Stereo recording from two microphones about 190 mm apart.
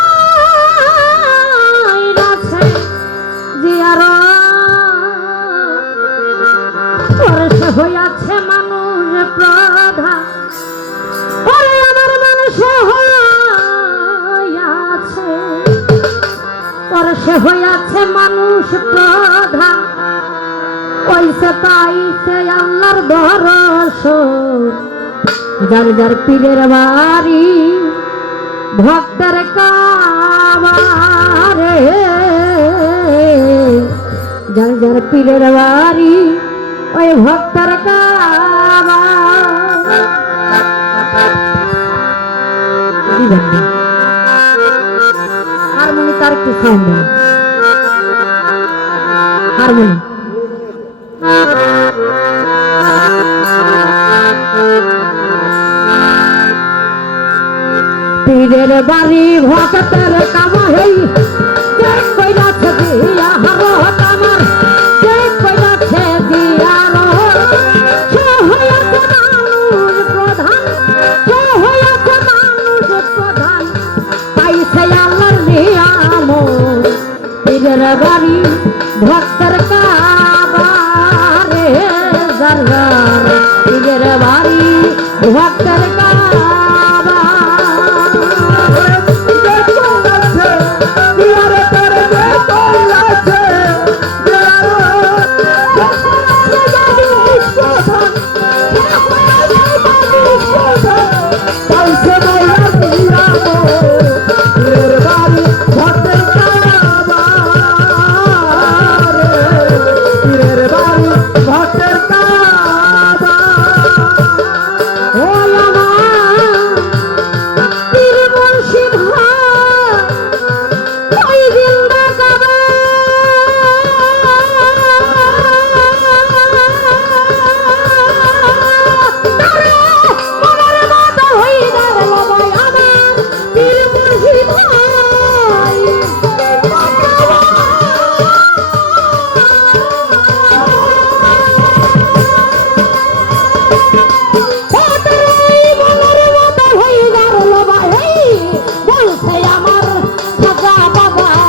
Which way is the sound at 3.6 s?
10° left (ahead or behind).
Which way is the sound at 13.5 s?
20° left (ahead or behind).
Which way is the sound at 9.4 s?
20° left (ahead or behind).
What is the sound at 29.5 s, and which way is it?
Music, 25° left (ahead or behind).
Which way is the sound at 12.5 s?
25° left (ahead or behind).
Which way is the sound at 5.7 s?
15° left (ahead or behind).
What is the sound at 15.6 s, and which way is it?
Music, 25° left (ahead or behind).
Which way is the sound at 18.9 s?
20° left (ahead or behind).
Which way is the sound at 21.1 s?
25° left (ahead or behind).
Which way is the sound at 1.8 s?
25° left (ahead or behind).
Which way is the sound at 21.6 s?
20° left (ahead or behind).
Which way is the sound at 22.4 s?
25° left (ahead or behind).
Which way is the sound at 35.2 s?
25° left (ahead or behind).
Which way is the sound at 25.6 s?
25° left (ahead or behind).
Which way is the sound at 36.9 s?
30° left (ahead or behind).